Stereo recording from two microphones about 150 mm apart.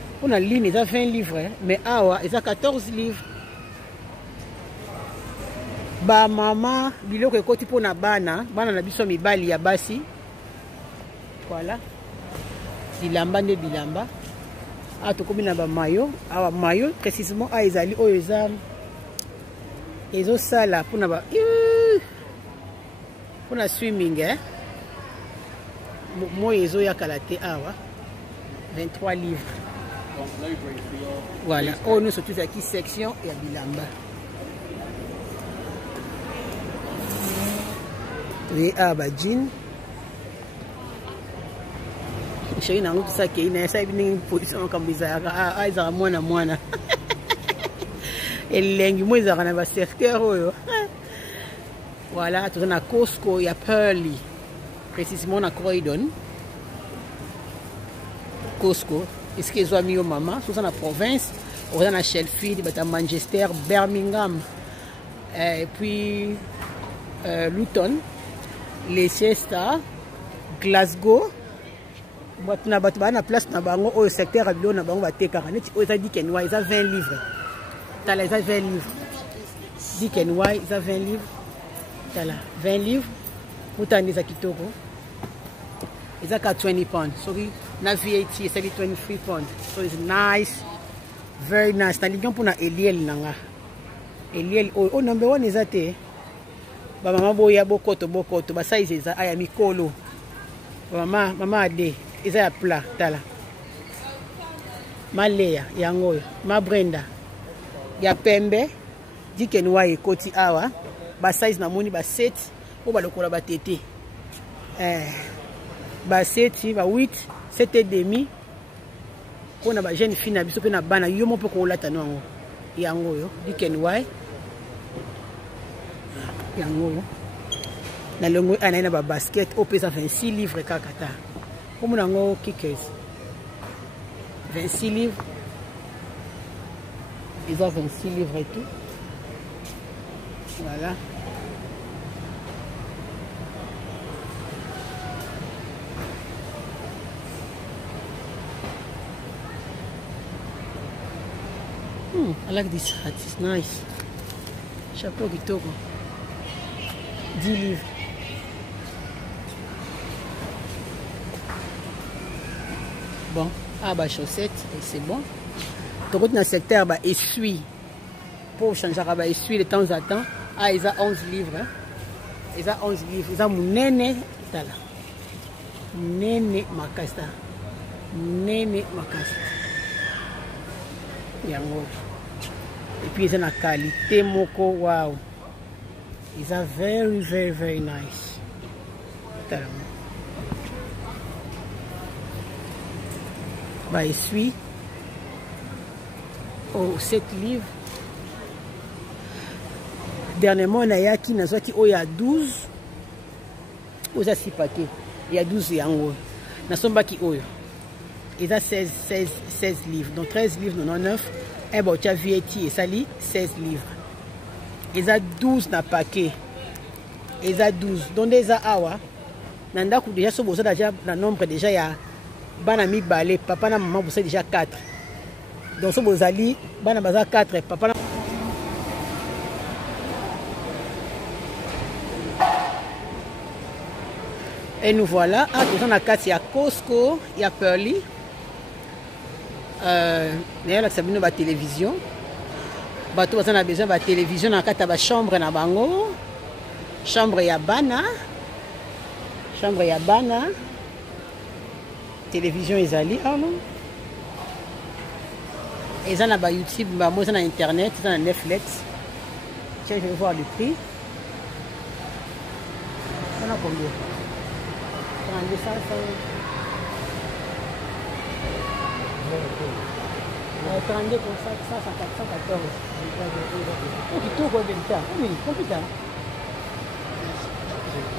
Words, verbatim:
On a ligne, ils ont vingt livres, hein? Mais awa, ils ont quatorze livres. Ba maman, biloko ekoti po na bana, bana na biso mibali ya basi. Voilà. Bilamba nde bilamba. Ah, to komi na ba mayo, awa mayo précisément a ezali oyo eza ezo sala pour na ba pour na swimming, hein. Mo ezo ya kalate awa vingt-trois livres. Voilà, oh nous sommes tous à qui section et à bilamba. Et à Badjin. Je suis tout ça qui est une position comme ça. Ah, ils ont moins à moins. Et les gens, ils ont un secteur. Voilà, tout ça, Costco, il y a Pearly. Précisément, on a Croydon. Costco. Est-ce qu'ils ont mis au maman? Tout ça, dans la province. On a Sheffield, Manchester, Birmingham. Et puis, euh, Luton. Leicester, Glasgow. Moi, tu n'as pas de place au secteur à Lyon, on va te carnet. Ils ont dit qu'ils ont vingt livres. Tu as les vingt livres. Dit qu'ils ont vingt livres. Tu as vingt livres. Pour as des akitoko. Ils ont twenty pounds. Sorry, na V A T, c'est twenty-three pounds. So it's nice. Very nice. Tu as ligne pour na Eliel nanga. Eliel, oh, number one is that. Ba mama boya bokoto bokoto ba size eza aya mikolo. Mama mama ade eza ya pla tala. Maleya yango ma Brenda ya pembe dike nwa ekoti awa ba size na moni ba sept o ba lokola ba tete. Eh ba sept ba huit sept et demi kona ba jeune fille na biso pe na bana yo mo pe ko lata no yango yo dike nwa yango na longo ana na ba basket au pesa vingt-six livres kakata comme nango kickers vingt-six livres ils ont vingt-six livres et tout voilà hmm, I like this hat, it's nice. Chapeau kitoko. dix livres. Bon, ah bah chaussettes, c'est bon. Donc dans le secteur, bah essuie. Pour changer, bah essuie de temps en temps. Ah, ils ont onze livres. Hein. Ils ont onze livres. Ils ont mon néné. Là. Néné Makasta. Néné Makasta. Et puis ils ont la qualité moko, wow. Ils are very, very, very nice. Bah, il suit. Oh, sept livres. Dernièrement, on a eu qui n'a sorti, oh, il y a douze. Oh, ça, c'est paquet. Il y a douze et en haut. N'a somba qui, oh, il y a seize, seize, seize livres. Donc, treize livres, quatre-vingt-dix-neuf. Eh bon, tu as V A T et ça lit seize livres. Ils ont douze na paquet. Ils ont douze. Donc des awa. Nanda ku déjà so bosa déjà dans nombre déjà ya bana mi balé papa na maman bosa déjà quatre. Donc so bozali bana baza quatre papa na et nous voilà à tout on a quatre, il y a Costco, il y a Pearly. Euh, d'ailleurs là ça vient de la télévision. Bato on a besoin de la télévision dans la chambre na bango. Chambre ya bana. Chambre ya bana. Télévision ezali ano. Et ça na ba YouTube, ba moi ça na internet, ça na Netflix. Tiens, je vais voir le prix. On a combien? trente-deux cents. trente-deux pour cent, cent quatorze. Oh, tu trouves quoi de ça? Oui, compliqué.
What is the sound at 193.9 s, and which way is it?
Speech, 15° left (ahead or behind).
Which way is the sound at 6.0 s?
20° left (ahead or behind).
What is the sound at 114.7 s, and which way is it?
Speech, 20° left (ahead or behind).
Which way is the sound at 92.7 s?
10° left (ahead or behind).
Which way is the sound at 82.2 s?
10° left (ahead or behind).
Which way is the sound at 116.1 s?
15° left (ahead or behind).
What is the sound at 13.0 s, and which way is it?
Speech, 5° right (ahead or behind).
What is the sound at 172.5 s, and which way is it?
Speech, 15° left (ahead or behind).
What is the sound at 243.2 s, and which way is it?
Speech, 5° left (ahead or behind).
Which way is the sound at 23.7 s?
Centre (ahead or behind).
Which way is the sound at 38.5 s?
20° left (ahead or behind).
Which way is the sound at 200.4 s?
10° left (ahead or behind).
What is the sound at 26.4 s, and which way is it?
Speech, centre (ahead or behind).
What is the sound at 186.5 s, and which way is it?
Speech, 10° left (ahead or behind).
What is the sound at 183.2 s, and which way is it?
Speech, 10° left (ahead or behind).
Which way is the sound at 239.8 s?
Centre (ahead or behind).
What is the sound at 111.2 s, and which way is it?
Speech, 10° left (ahead or behind).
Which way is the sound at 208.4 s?
10° left (ahead or behind).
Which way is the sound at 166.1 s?
25° left (ahead or behind).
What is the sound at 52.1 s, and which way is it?
Speech, 10° left (ahead or behind).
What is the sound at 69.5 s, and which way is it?
Music, 10° left (ahead or behind).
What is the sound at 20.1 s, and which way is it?
Speech, 25° left (ahead or behind).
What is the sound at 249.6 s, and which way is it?
Speech, 10° right (ahead or behind).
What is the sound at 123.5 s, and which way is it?
Speech, centre (ahead or behind).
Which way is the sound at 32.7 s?
10° left (ahead or behind).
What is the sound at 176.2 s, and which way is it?
Speech, 10° left (ahead or behind).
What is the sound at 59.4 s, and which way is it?
Speech, centre (ahead or behind).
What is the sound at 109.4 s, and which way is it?
Speech, 5° left (ahead or behind).